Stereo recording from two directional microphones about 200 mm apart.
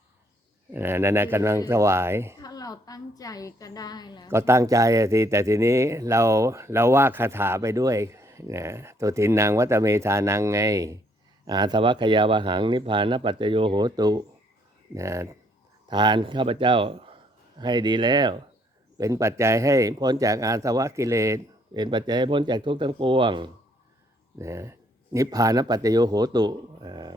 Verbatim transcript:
นั่นนะกำลังถวายถ้าเราตั้งใจก็ได้แล้วก็ตั้งใจทีแต่ทีนี้เราเราว่าคาถาไปด้วยนะตุถินังวัตเมธานังไงอาทวัคยาวหังนิพพานปัจจโยโหตุนะทานข้าพเจ้าให้ดีแล้วเป็นปัจจัยให้พ้นจากอาสวะกิเลสเป็นปัจจัยให้พ้นจากทุกข์ทั้งปวงนะนิพพานปัจจโยโหตุ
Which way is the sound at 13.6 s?
25° right (ahead or behind).